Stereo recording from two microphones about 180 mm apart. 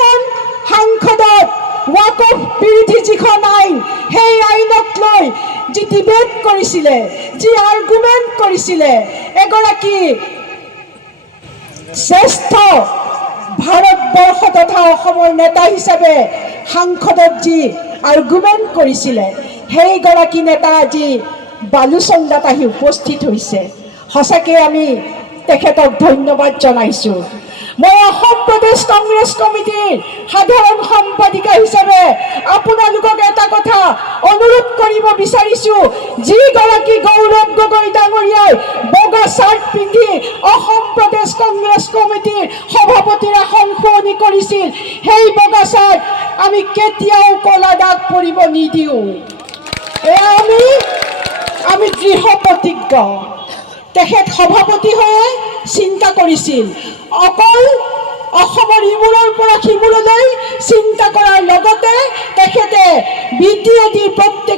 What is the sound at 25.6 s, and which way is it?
Speech, 30° left (ahead or behind).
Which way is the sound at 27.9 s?
35° left (ahead or behind).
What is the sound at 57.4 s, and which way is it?
A woman's voice, 35° left (ahead or behind).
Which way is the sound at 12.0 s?
30° left (ahead or behind).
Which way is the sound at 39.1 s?
35° left (ahead or behind).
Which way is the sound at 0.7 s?
35° left (ahead or behind).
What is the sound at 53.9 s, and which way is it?
A woman's voice, 40° left (ahead or behind).